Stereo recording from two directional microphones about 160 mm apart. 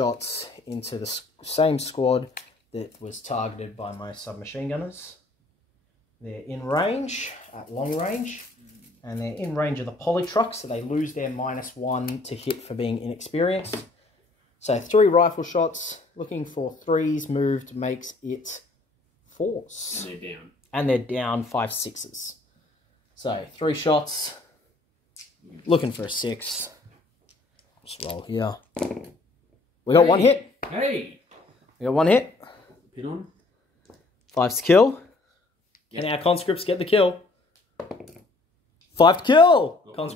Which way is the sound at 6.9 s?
45° left (ahead or behind).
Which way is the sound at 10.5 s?
40° left (ahead or behind).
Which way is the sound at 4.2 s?
15° left (ahead or behind).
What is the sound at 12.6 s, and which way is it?
Speech, 35° left (ahead or behind).